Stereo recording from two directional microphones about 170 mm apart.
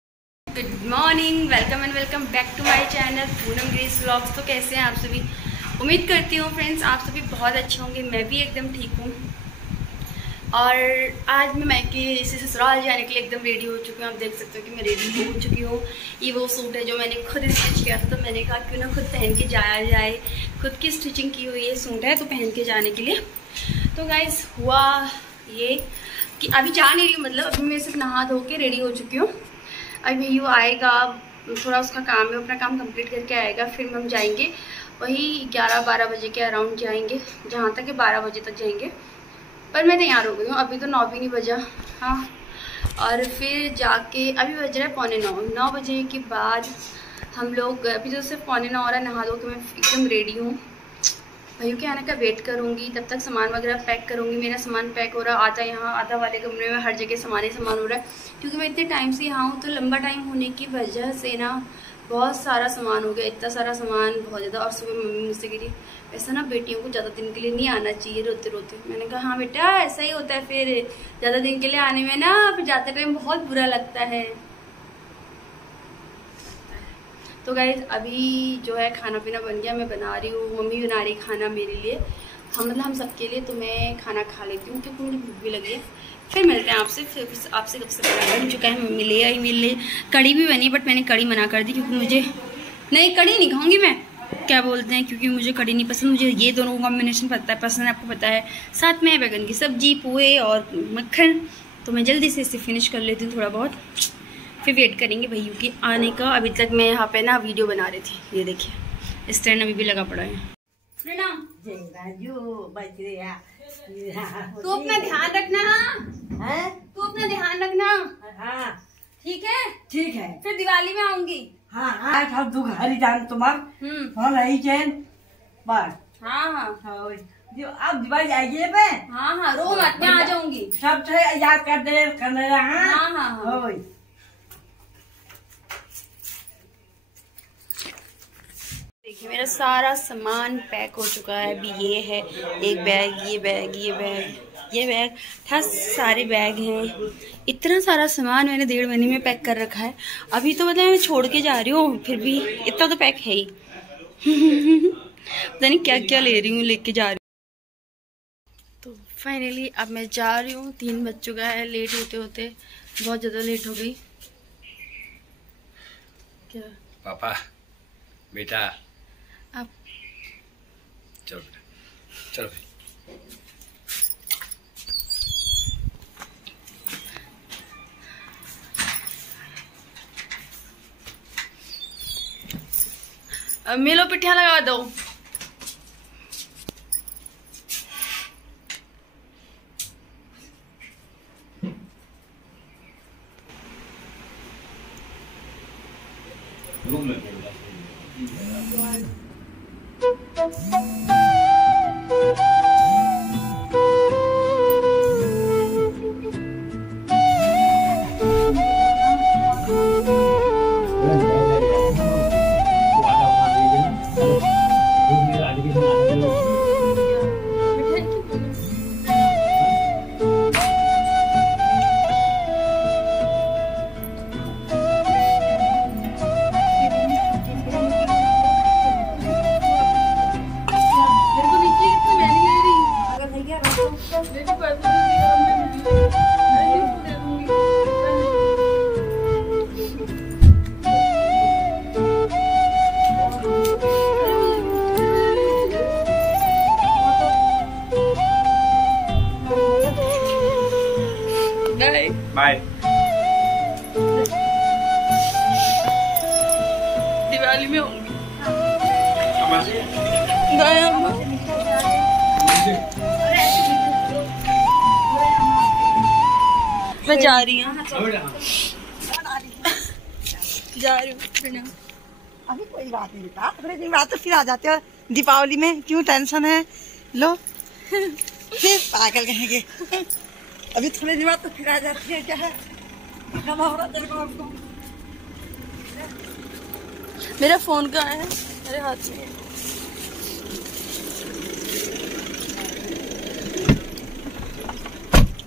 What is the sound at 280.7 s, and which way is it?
Speech, 45° right (ahead or behind).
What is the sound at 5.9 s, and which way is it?
A woman's voice, 5° left (ahead or behind).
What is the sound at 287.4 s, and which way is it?
Speech, 10° right (ahead or behind).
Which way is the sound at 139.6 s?
5° left (ahead or behind).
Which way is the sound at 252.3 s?
Centre (ahead or behind).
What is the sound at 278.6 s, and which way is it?
Speech, 60° left (ahead or behind).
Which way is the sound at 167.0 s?
10° left (ahead or behind).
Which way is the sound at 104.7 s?
10° left (ahead or behind).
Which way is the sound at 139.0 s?
5° left (ahead or behind).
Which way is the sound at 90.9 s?
10° left (ahead or behind).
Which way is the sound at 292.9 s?
55° left (ahead or behind).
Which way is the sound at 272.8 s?
25° right (ahead or behind).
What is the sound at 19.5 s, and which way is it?
A woman's voice, centre (ahead or behind).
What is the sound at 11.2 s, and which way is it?
A woman's voice, 5° left (ahead or behind).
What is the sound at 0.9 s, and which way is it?
A woman's voice, 5° left (ahead or behind).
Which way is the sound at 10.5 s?
5° left (ahead or behind).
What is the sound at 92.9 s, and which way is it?
A woman's voice, 20° left (ahead or behind).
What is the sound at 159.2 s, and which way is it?
Speech, 5° left (ahead or behind).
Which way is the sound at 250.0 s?
Centre (ahead or behind).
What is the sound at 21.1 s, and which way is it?
A woman's voice, 15° left (ahead or behind).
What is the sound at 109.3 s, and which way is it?
A woman's voice, 10° left (ahead or behind).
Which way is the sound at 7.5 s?
5° left (ahead or behind).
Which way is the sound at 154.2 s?
10° left (ahead or behind).